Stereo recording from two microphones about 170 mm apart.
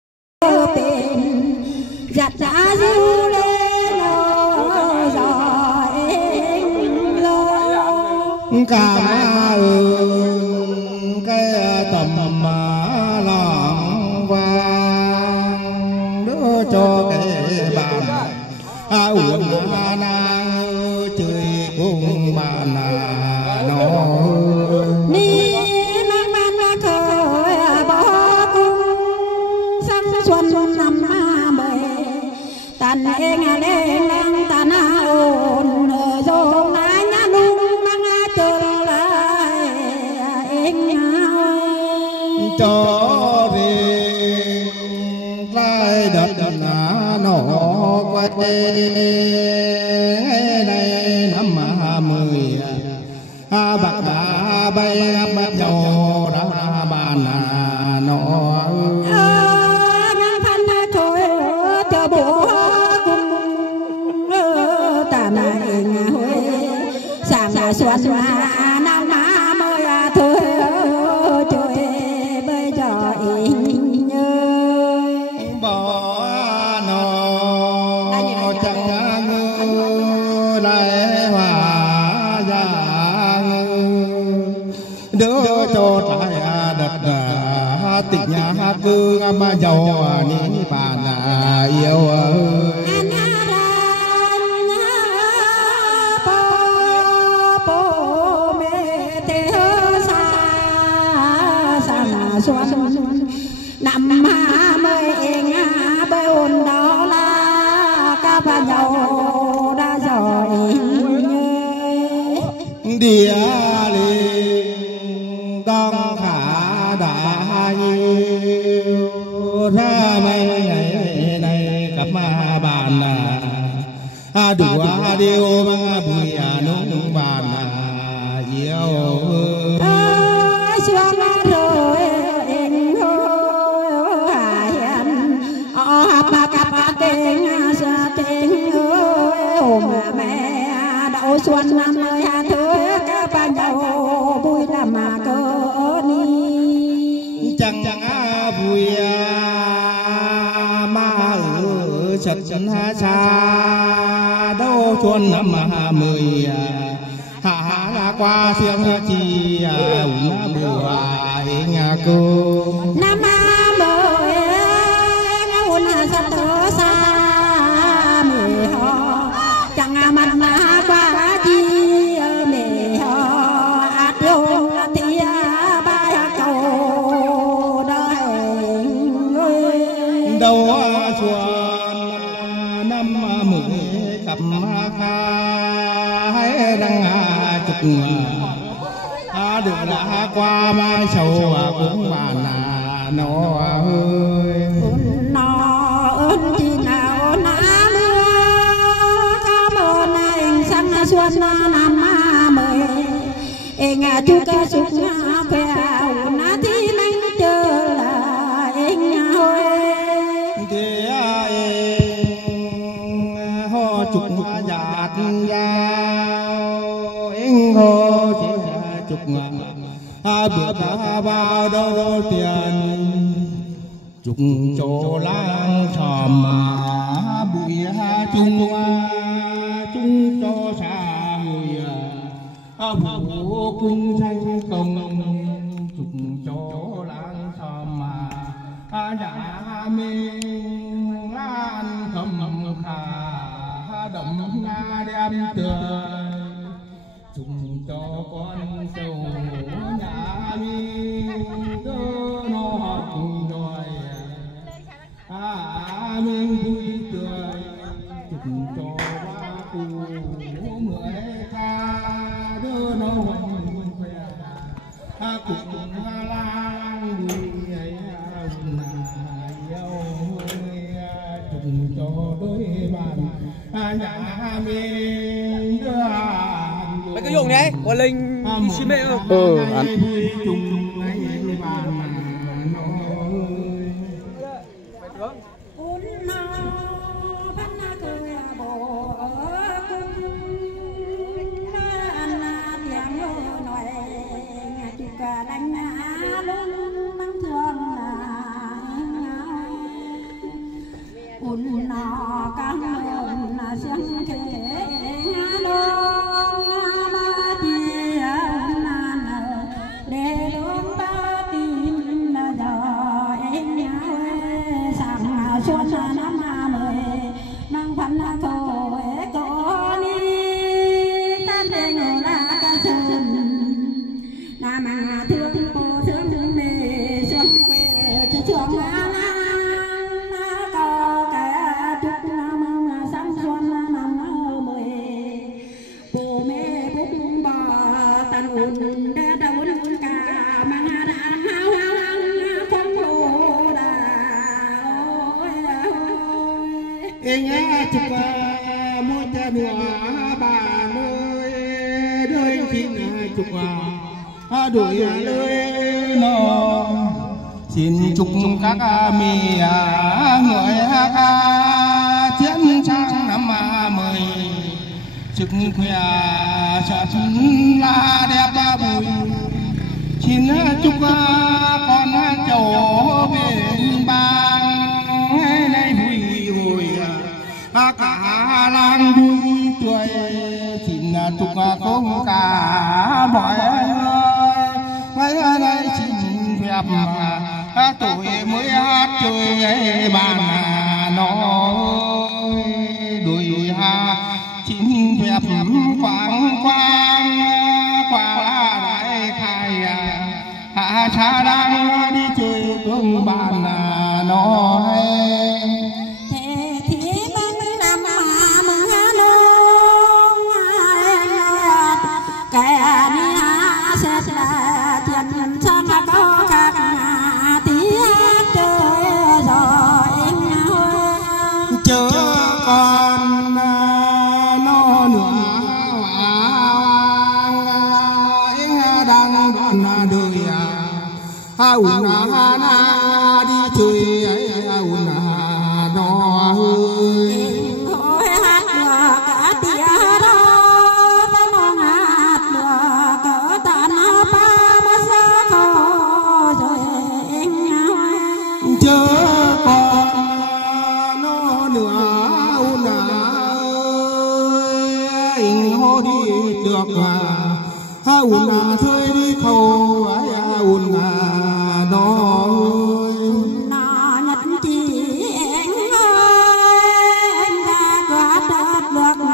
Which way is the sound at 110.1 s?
45° left (ahead or behind).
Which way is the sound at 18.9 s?
45° left (ahead or behind).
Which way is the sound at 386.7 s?
10° left (ahead or behind).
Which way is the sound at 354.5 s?
35° left (ahead or behind).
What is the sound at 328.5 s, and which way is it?
Music, 25° right (ahead or behind).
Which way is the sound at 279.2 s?
30° left (ahead or behind).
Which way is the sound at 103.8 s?
45° left (ahead or behind).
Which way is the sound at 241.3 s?
20° left (ahead or behind).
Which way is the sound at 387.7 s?
5° left (ahead or behind).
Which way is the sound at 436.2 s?
35° left (ahead or behind).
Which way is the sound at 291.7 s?
70° left (ahead or behind).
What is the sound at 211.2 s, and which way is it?
Heart sounds, 45° left (ahead or behind).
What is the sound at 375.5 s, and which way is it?
Music, 30° left (ahead or behind).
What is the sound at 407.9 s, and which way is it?
Music, 35° left (ahead or behind).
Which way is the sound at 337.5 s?
70° left (ahead or behind).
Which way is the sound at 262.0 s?
60° right (ahead or behind).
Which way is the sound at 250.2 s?
25° right (ahead or behind).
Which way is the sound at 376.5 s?
55° left (ahead or behind).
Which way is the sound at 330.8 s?
20° right (ahead or behind).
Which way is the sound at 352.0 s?
65° left (ahead or behind).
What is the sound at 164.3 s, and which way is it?
Music, 45° left (ahead or behind).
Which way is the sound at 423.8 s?
35° left (ahead or behind).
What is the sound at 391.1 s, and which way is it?
Mantra, 10° left (ahead or behind).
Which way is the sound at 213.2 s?
45° left (ahead or behind).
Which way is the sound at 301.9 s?
20° left (ahead or behind).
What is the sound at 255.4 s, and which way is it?
Music, 20° right (ahead or behind).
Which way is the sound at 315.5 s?
50° right (ahead or behind).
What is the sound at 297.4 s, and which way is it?
Music, 20° left (ahead or behind).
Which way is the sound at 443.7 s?
35° left (ahead or behind).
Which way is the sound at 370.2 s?
25° left (ahead or behind).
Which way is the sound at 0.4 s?
45° left (ahead or behind).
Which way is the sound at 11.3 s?
45° left (ahead or behind).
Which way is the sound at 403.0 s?
35° left (ahead or behind).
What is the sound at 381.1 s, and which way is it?
Mantra, 30° left (ahead or behind).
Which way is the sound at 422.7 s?
30° left (ahead or behind).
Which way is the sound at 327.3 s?
60° right (ahead or behind).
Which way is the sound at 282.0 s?
55° left (ahead or behind).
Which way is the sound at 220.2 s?
45° left (ahead or behind).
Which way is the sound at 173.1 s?
45° left (ahead or behind).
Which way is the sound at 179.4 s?
50° left (ahead or behind).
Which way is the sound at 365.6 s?
25° left (ahead or behind).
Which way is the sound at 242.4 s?
Centre (ahead or behind).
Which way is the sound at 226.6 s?
25° left (ahead or behind).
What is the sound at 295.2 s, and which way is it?
Music, 55° left (ahead or behind).